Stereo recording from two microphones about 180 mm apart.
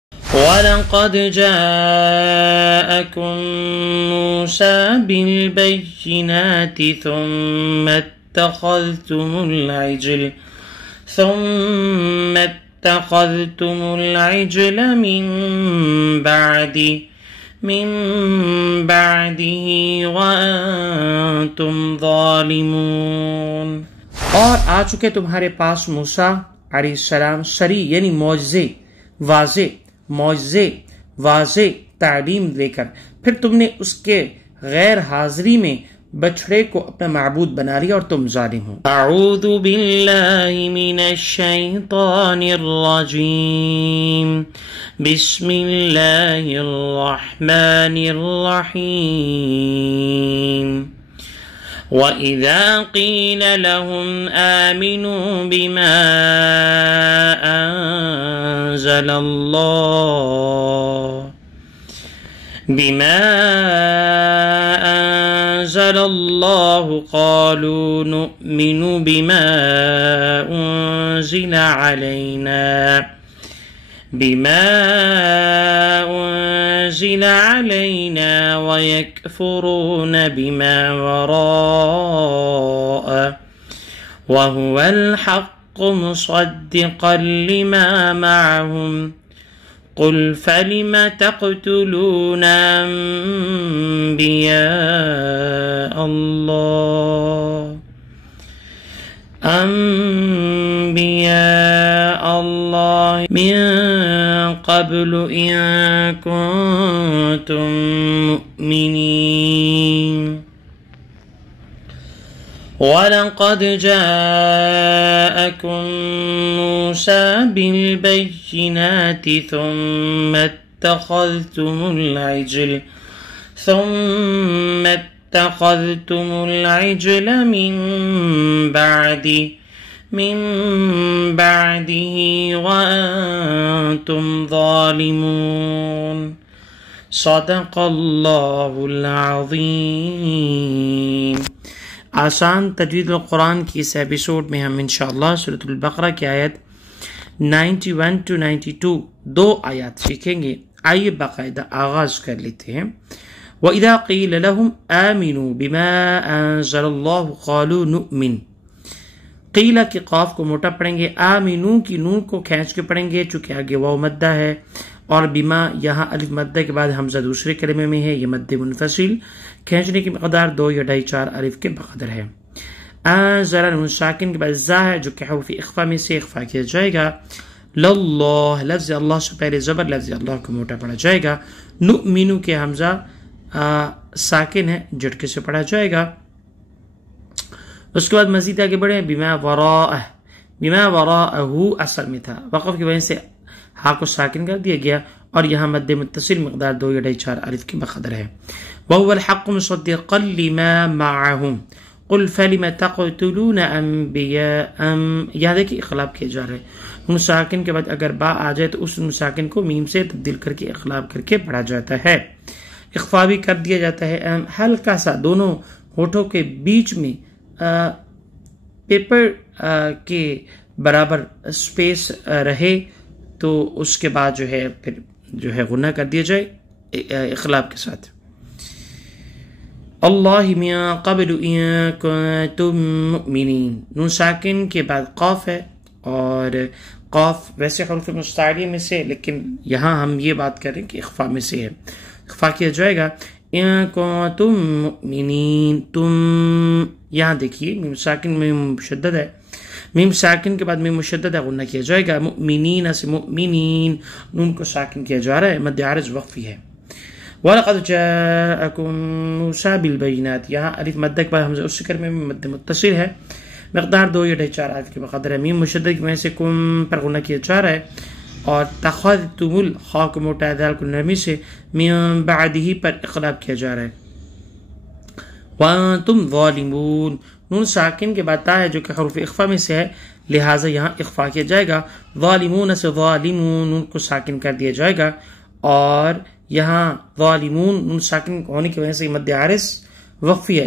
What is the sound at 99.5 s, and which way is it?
Mantra, 10° right (ahead or behind).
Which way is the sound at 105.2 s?
25° right (ahead or behind).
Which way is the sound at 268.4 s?
5° right (ahead or behind).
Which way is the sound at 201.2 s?
5° right (ahead or behind).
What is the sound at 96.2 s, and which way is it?
Mantra, 5° right (ahead or behind).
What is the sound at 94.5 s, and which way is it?
Music, 10° right (ahead or behind).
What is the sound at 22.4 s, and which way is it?
Mantra, 35° right (ahead or behind).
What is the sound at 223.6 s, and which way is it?
Speech, 5° right (ahead or behind).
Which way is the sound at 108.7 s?
35° right (ahead or behind).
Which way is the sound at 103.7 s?
35° right (ahead or behind).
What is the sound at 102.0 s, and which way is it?
Mantra, 10° right (ahead or behind).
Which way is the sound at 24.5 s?
5° right (ahead or behind).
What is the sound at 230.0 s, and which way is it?
Speech, 10° right (ahead or behind).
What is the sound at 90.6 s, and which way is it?
Mantra, 35° right (ahead or behind).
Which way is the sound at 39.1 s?
25° right (ahead or behind).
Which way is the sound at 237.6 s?
15° right (ahead or behind).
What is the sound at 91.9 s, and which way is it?
Music, 5° right (ahead or behind).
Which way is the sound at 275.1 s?
5° right (ahead or behind).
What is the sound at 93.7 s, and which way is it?
Mantra, 35° right (ahead or behind).